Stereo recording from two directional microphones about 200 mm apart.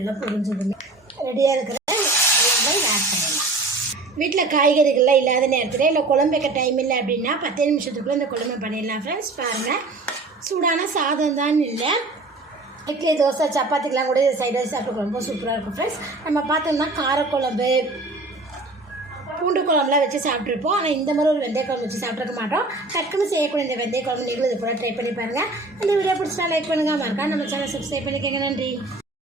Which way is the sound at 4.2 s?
40° right (ahead or behind).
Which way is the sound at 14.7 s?
15° right (ahead or behind).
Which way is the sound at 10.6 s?
40° right (ahead or behind).